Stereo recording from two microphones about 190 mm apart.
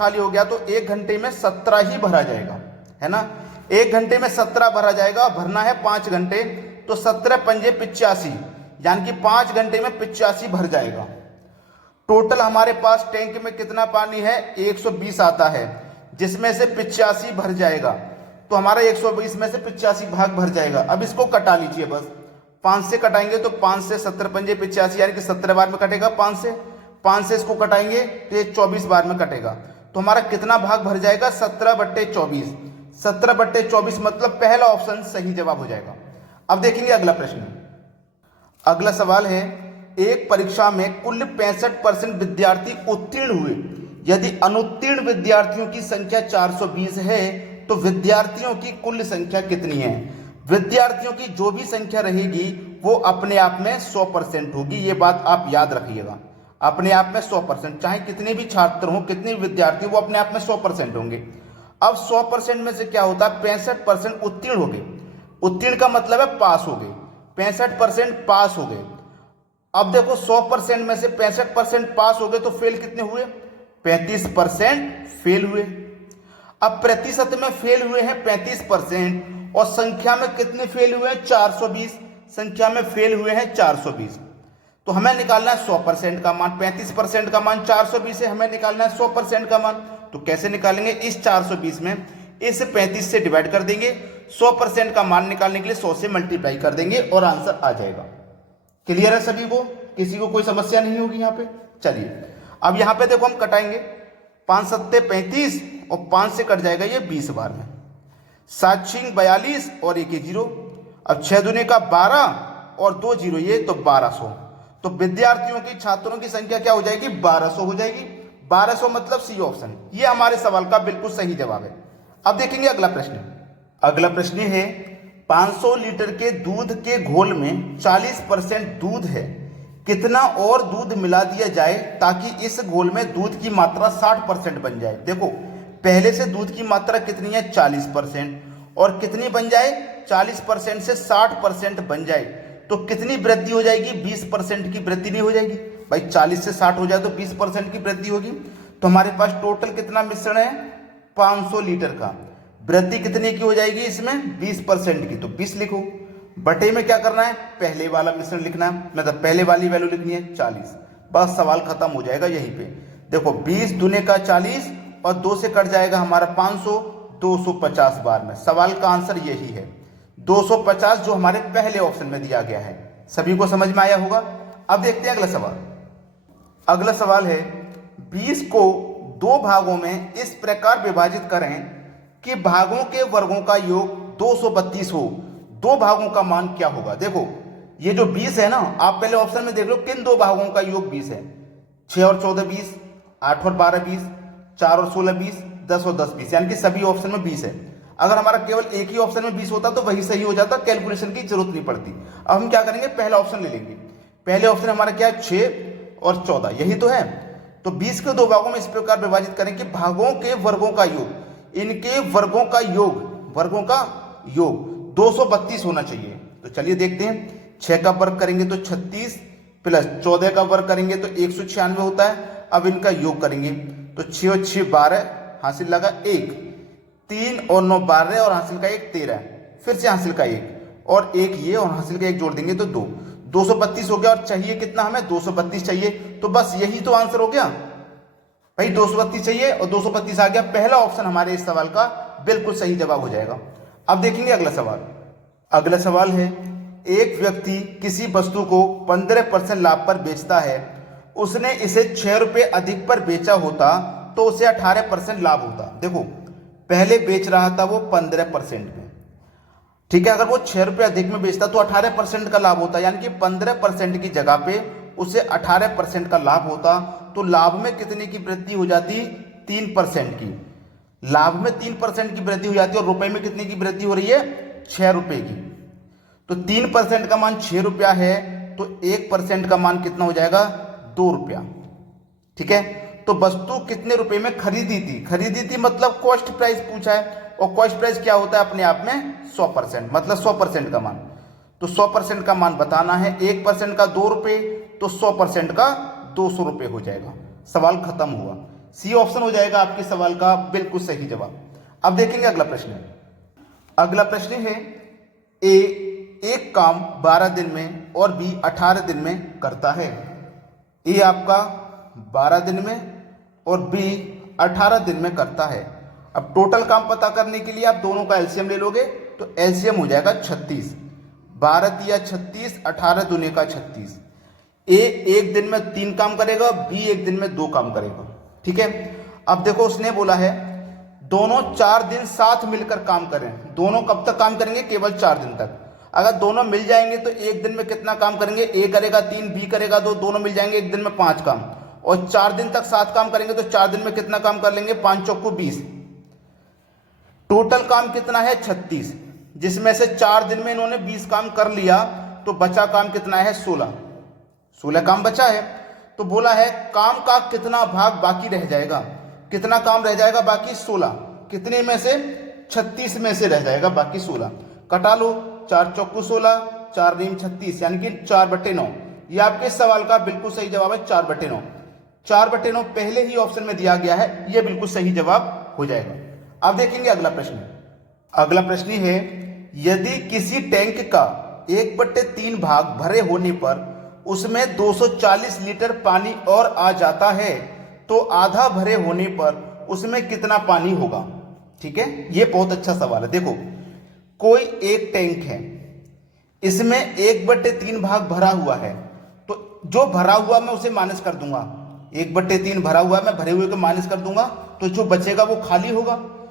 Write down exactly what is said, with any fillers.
खाली हो गया तो एक घंटे में सत्रह ही भरा जाएगा, है ना। एक घंटे में सत्रह भरा जाएगा, भरना है पाँच घंटे, तो सत्रह पंजे पिचासी, यानी कि पाँच घंटे में पिचासी भर जाएगा। टोटल हमारे पास टैंक में कितना पानी है, एक सौ बीस आता है, जिसमें से पिचासी भर जाएगा, तो हमारा एक सौ बीस में से पिचासी भाग भर जाएगा। अब इसको कटा लीजिए, बस पाँच से कटाएंगे तो पाँच से सत्तर पंजे पिचासी, यानी कि सत्तर बार में कटेगा पाँच से, पाँच से इसको कटाएंगे तो ये चौबीस बार में कटेगा, तो हमारा कितना भाग भर जाएगा, सत्रह बट्टे चौबीस। सत्रह बट्टे चौबीस मतलब पहला ऑप्शन सही जवाब हो जाएगा। अब देखेंगे अगला प्रश्न। अगला सवाल है, एक परीक्षा में कुल पैंसठ परसेंट विद्यार्थी उत्तीर्ण हुए, यदि अनुत्तीर्ण विद्यार्थियों की संख्या चार सौ बीस है तो विद्यार्थियों की कुल संख्या कितनी है। विद्यार्थियों की जो भी संख्या रहेगी वो अपने आप में सौ परसेंट होगी, ये बात आप याद रखिएगा। अपने आप में सौ परसेंट, चाहे कितने भी छात्र हों, कितने भी विद्यार्थी, वो अपने आप में सौ परसेंट होंगे। अब सौ परसेंट में से क्या होता है, पैंसठ परसेंट उत्तीर्ण हो गए। उत्तीर्ण का मतलब है पास हो गए, पैंसठ परसेंट पास हो गए। अब देखो सौ परसेंट में से पैंसठ परसेंट पास हो गए तो फेल कितने हुए, पैंतीस परसेंट फेल हुए। अब प्रतिशत में फेल हुए हैं पैंतीस परसेंट और संख्या में कितने फेल हुए हैं, चार सौ बीस। संख्या में फेल हुए हैं चार सौ बीस, तो हमें निकालना है सौ परसेंट का मान। पैंतीस परसेंट का मान चार सौ बीस है, हमें निकालना है सौ परसेंट का मान। तो कैसे निकालेंगे, इस चार सौ बीस में इस पैंतीस से डिवाइड कर देंगे, सौ परसेंट का मान निकालने के लिए सौ से मल्टीप्लाई कर देंगे और आंसर आ जाएगा। क्लियर है सभी को, किसी को कोई समस्या नहीं होगी यहाँ पे। चलिए अब यहाँ पे देखो हम कटाएंगे, पाँच सत्ते पैंतीस और पाँच से कट जाएगा ये बीस बार में, सात छिंग बयालीस और एक ही जीरो। अब छह दूने का बारह और दो जीरो ये तो बारह सौ। तो विद्यार्थियों की छात्रों की संख्या क्या हो जाएगी, बारह सौ हो जाएगी। बारह सौ मतलब सी ऑप्शन, ये हमारे सवाल का बिल्कुल सही जवाब है। अब देखेंगे अगला प्रश्न। अगला प्रश्न है, पाँच सौ लीटर के दूध के घोल में चालीस परसेंट दूध है, कितना और दूध मिला दिया जाए ताकि इस घोल में दूध की मात्रा साठ परसेंट बन जाए। देखो पहले से दूध की मात्रा कितनी है, चालीस परसेंट, और कितनी बन जाए, चालीस परसेंट से साठ परसेंट बन जाए तो कितनी वृद्धि हो जाएगी, बीस परसेंट की वृद्धि नहीं हो जाएगी भाई। चालीस से साठ हो जाए तो बीस परसेंट की वृद्धि होगी। तो हमारे पास टोटल कितना मिश्रण है, पाँच सौ लीटर का, वृद्धि कितने की हो जाएगी इसमें, बीस परसेंट की। तो बीस लिखो, बटे में क्या करना है, पहले वाला मिश्रण लिखना है, मतलब पहले वाली वैल्यू लिखनी है चालीस, बस सवाल खत्म हो जाएगा यहीं पे। देखो बीस दूने का चालीस और दो से कट जाएगा हमारा पाँच सौ, दो सौ पचास बार में। सवाल का आंसर यही है दो सौ पचास, जो हमारे पहले ऑप्शन में दिया गया है। सभी को समझ में आया होगा। अब देखते हैं अगला सवाल। अगला सवाल है, बीस को दो भागों में इस प्रकार विभाजित करें कि भागों के वर्गों का योग दो सौ बत्तीस हो, दो भागों का मान क्या होगा। देखो ये जो बीस है ना, आप पहले ऑप्शन में देख लो किन दो भागों का योग बीस है। छह और चौदह बीस, आठ और बारह बीस, चार और सोलह बीस, दस और दस बीस, यानी कि सभी ऑप्शन में बीस है। अगर हमारा केवल एक ही ऑप्शन में बीस होता तो वही सही हो जाता, कैलकुलेशन की जरूरत नहीं पड़ती। अब हम क्या करेंगे, पहला ऑप्शन ले लेंगे। पहले ऑप्शन हमारा क्या है, छह और चौदह, यही तो है। तो बीस के दो भागों में इस प्रकार विभाजित करें कि भागों के वर्गों का योग, इनके वर्गों का योग, वर्गों का योग दो सौ बत्तीस होना चाहिए। तो चलिए देखते हैं, छह का वर्ग करेंगे तो छत्तीस, प्लस चौदह का वर्ग करेंगे तो एक सौ छियानवे होता है। अब इनका योग करेंगे तो छः और छः बारह, हासिल लगा एक, तीन और नौ बारह और हासिल का एक तेरह, फिर से हासिल का एक और एक ये और हासिल का एक जोड़ देंगे तो दो, दो सौ बत्तीस हो गया। और चाहिए कितना हमें, दो सौ बत्तीस चाहिए। तो बस यही तो आंसर हो गया भाई, दो सौ बत्तीस चाहिए और दो सौ बत्तीस आ गया। पहला ऑप्शन हमारे इस सवाल का बिल्कुल सही जवाब हो जाएगा। अब देखेंगे अगला सवाल। अगला सवाल है, एक व्यक्ति किसी वस्तु को पंद्रह परसेंट लाभ पर बेचता है, उसने इसे छह रुपये अधिक पर बेचा होता तो उसे अठारह परसेंट लाभ होता। देखो पहले बेच रहा था वो पंद्रह परसेंट में, ठीक है, अगर वो छह रुपये अधिक में बेचता तो अठारह परसेंट का लाभ होता, यानी कि पंद्रह परसेंट की जगह पे उसे अठारह परसेंट का लाभ होता। तो लाभ में कितने की वृद्धि हो जाती, तीन परसेंट की। लाभ में तीन परसेंट की वृद्धि हो जाती है और रुपए में कितने की वृद्धि हो रही है, छह रुपए की। तो तीन परसेंट का मान छह रुपया है तो एक परसेंट का मान कितना हो जाएगा, दो रुपया। ठीक है, तो वस्तु कितने रुपए में खरीदी थी, खरीदी थी मतलब कॉस्ट प्राइस पूछा है, और कॉस्ट प्राइस क्या होता है अपने आप में सौ परसेंट, मतलब सौ परसेंट का मान। तो सौ परसेंट का मान बताना है, एक परसेंट का दो रुपए तो सौ परसेंट का दो सौ रुपए हो जाएगा। सवाल खत्म हुआ। सी ऑप्शन हो जाएगा आपके सवाल का बिल्कुल सही जवाब। अब देखेंगे अगला प्रश्न। अगला प्रश्न है, ए एक काम बारह दिन में और बी अठारह दिन में करता है। ए आपका बारह दिन में और बी अठारह दिन में करता है। अब टोटल काम पता करने के लिए आप दोनों का एलसीएम ले लोगे तो एलसीएम हो जाएगा छत्तीस। बारह तिया छत्तीस, अठारह दूने का छत्तीस। ए एक दिन में तीन काम करेगा, बी एक दिन में दो काम करेगा। ठीक है, अब देखो उसने बोला है दोनों चार दिन साथ मिलकर काम करें। दोनों कब तक काम करेंगे, केवल चार दिन तक। अगर दोनों मिल जाएंगे तो एक दिन में कितना काम करेंगे, ए करेगा तीन, बी करेगा दो, दोनों मिल जाएंगे एक दिन में पांच काम। और चार दिन तक साथ काम करेंगे तो चार दिन में कितना काम कर लेंगे, पांच चौको बीस। टोटल काम कितना है, छत्तीस, जिसमें से चार दिन में इन्होंने बीस काम कर लिया तो बचा काम कितना है, सोलह। सोलह काम बचा है। तो बोला है काम का कितना भाग बाकी रह जाएगा, कितना काम रह जाएगा बाकी, सोलह। कितने में से, छत्तीस में से रह जाएगा बाकी सोलह। कटा लो, चार चौको सोलह, चार नीम छत्तीस, यानी कि चार बटे नौ। ये आपके सवाल का बिल्कुल सही जवाब है, चार बटे नौ। चार बटे नौ पहले ही ऑप्शन में दिया गया है, यह बिल्कुल सही जवाब हो जाएगा। अब देखेंगे अगला प्रश्न। अगला प्रश्न है, यदि किसी टैंक का एक बटे तीन भाग भरे होने पर उसमें दो सौ चालीस लीटर पानी और आ जाता है तो आधा भरे होने पर उसमें कितना पानी होगा। ठीक है, यह बहुत अच्छा सवाल है। देखो कोई एक टैंक है, इसमें एक बटे तीन भाग भरा हुआ है, तो जो भरा हुआ मैं उसे माइनस कर दूंगा। एक बटे तीन भरा हुआ मैं भरे हुए को माइनस कर दूंगा तो जो बचेगा वो खाली होगा।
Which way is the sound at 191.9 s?
15° left (ahead or behind).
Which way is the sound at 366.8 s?
15° left (ahead or behind).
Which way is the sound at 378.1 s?
15° left (ahead or behind).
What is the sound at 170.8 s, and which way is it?
Speech, 10° left (ahead or behind).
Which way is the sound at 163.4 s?
10° left (ahead or behind).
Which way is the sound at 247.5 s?
10° left (ahead or behind).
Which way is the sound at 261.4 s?
15° left (ahead or behind).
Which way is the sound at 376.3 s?
10° left (ahead or behind).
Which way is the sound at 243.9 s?
15° left (ahead or behind).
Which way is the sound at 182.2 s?
20° left (ahead or behind).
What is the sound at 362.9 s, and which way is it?
A man's voice, 20° left (ahead or behind).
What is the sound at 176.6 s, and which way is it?
Speech, 10° left (ahead or behind).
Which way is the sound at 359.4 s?
15° left (ahead or behind).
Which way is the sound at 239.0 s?
15° left (ahead or behind).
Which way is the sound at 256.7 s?
15° left (ahead or behind).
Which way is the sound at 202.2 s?
10° left (ahead or behind).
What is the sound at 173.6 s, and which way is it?
Speech, 10° left (ahead or behind).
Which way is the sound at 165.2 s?
10° left (ahead or behind).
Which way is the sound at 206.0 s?
15° left (ahead or behind).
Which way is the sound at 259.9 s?
10° left (ahead or behind).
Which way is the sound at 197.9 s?
15° left (ahead or behind).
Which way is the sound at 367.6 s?
20° left (ahead or behind).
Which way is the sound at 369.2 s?
20° left (ahead or behind).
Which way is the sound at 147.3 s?
15° left (ahead or behind).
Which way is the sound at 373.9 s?
15° left (ahead or behind).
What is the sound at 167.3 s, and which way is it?
Speech, 10° left (ahead or behind).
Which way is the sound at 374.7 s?
5° left (ahead or behind).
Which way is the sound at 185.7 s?
10° left (ahead or behind).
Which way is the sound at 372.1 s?
20° left (ahead or behind).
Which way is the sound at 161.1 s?
10° left (ahead or behind).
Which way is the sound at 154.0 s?
15° left (ahead or behind).